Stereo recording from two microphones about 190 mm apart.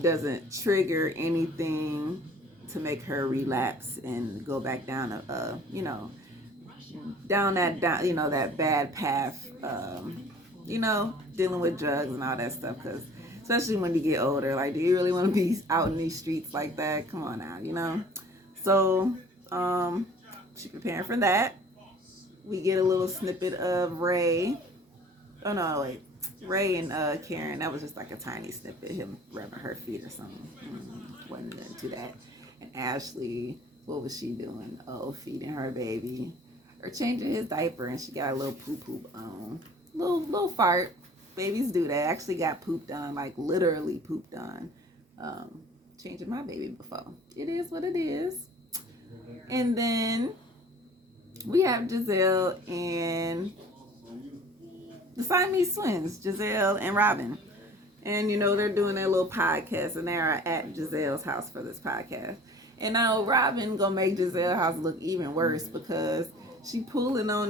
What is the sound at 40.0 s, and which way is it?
Speech, 20° right (ahead or behind).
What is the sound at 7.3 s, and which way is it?
Speech, 15° right (ahead or behind).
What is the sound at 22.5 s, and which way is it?
Speech, 15° right (ahead or behind).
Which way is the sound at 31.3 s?
10° right (ahead or behind).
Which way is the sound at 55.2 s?
15° right (ahead or behind).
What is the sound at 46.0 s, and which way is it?
Speech, 20° right (ahead or behind).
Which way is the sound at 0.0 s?
15° right (ahead or behind).